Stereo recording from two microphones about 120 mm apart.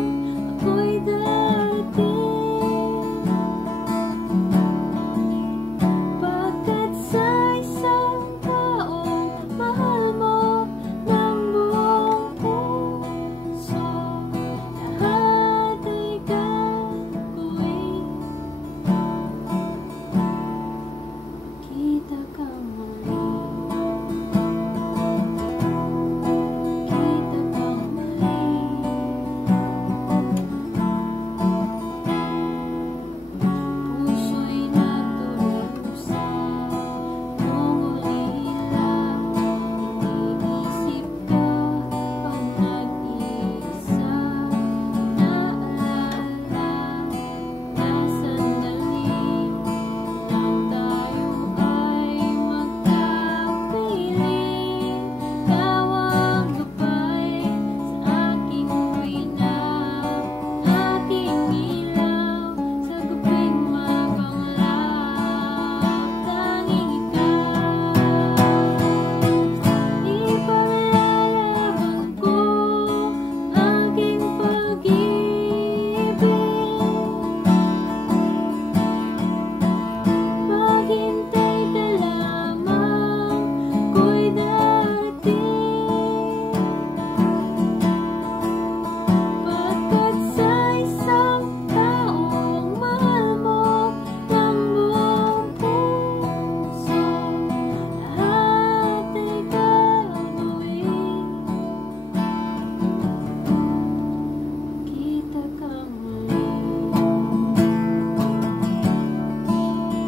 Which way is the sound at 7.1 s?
50° left (ahead or behind).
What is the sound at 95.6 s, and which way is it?
Music, 25° left (ahead or behind).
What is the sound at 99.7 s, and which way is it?
Music, 60° left (ahead or behind).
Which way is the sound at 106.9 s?
25° left (ahead or behind).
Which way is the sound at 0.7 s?
50° left (ahead or behind).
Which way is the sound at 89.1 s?
30° left (ahead or behind).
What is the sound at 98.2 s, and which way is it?
Music, 45° left (ahead or behind).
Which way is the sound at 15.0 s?
45° left (ahead or behind).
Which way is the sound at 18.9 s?
25° left (ahead or behind).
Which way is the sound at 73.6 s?
45° left (ahead or behind).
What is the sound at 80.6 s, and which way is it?
Music, 40° left (ahead or behind).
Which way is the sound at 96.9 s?
20° left (ahead or behind).